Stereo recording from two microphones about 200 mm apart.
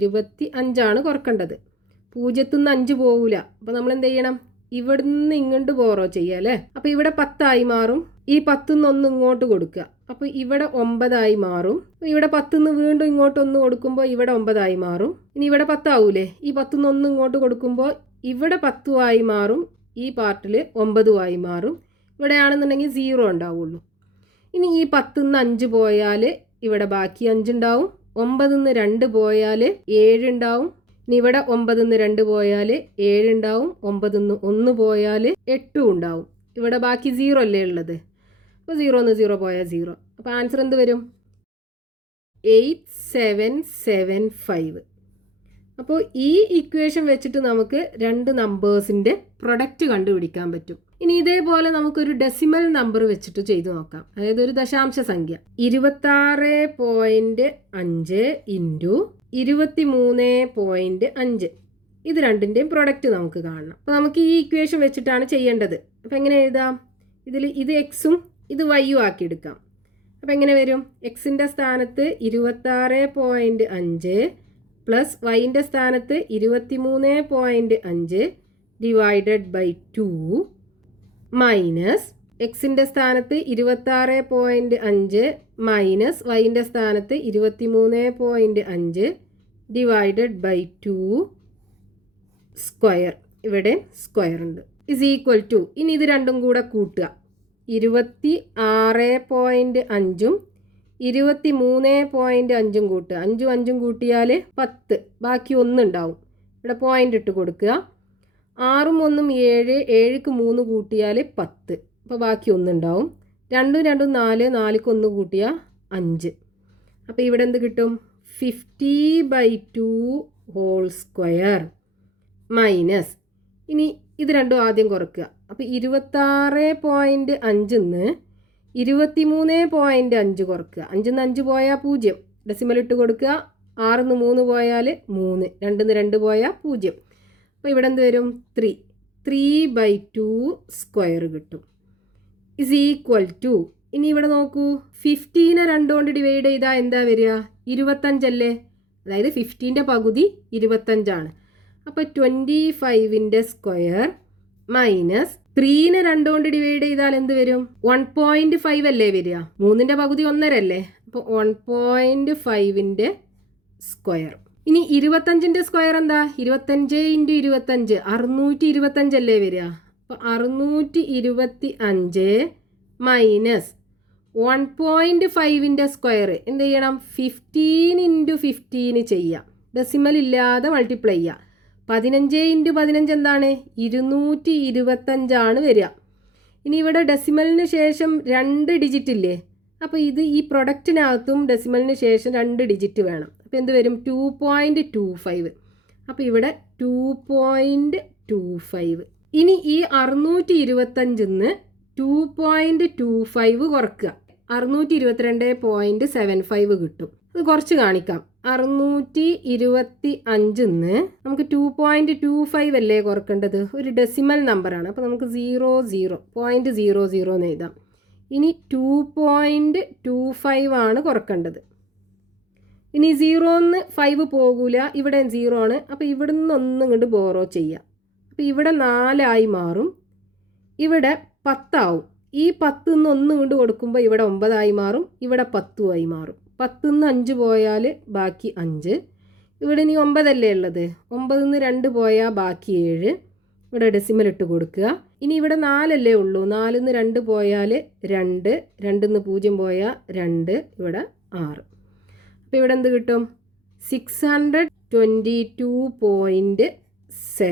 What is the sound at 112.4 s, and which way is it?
A woman's voice, 55° right (ahead or behind).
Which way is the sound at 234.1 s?
50° right (ahead or behind).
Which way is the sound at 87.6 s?
50° right (ahead or behind).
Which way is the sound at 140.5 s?
55° right (ahead or behind).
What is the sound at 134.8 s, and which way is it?
A woman's voice, 65° right (ahead or behind).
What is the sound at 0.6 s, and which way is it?
A woman's voice, 55° right (ahead or behind).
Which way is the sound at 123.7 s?
55° right (ahead or behind).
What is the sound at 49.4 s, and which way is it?
A woman's voice, 65° right (ahead or behind).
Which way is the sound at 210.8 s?
55° right (ahead or behind).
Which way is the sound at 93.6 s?
50° right (ahead or behind).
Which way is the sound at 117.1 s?
50° right (ahead or behind).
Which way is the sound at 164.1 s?
55° right (ahead or behind).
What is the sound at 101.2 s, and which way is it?
A woman's voice, 50° right (ahead or behind).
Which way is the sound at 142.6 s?
55° right (ahead or behind).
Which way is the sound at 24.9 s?
55° right (ahead or behind).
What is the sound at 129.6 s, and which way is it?
A woman's voice, 50° right (ahead or behind).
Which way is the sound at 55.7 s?
55° right (ahead or behind).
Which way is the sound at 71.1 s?
55° right (ahead or behind).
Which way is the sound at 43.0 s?
60° right (ahead or behind).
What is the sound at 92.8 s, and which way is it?
Speech, 50° right (ahead or behind).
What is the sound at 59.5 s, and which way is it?
A woman's voice, 60° right (ahead or behind).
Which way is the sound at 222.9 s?
50° right (ahead or behind).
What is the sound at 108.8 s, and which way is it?
A woman's voice, 55° right (ahead or behind).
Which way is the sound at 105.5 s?
65° right (ahead or behind).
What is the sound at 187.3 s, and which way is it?
A woman's voice, 55° right (ahead or behind).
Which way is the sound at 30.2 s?
60° right (ahead or behind).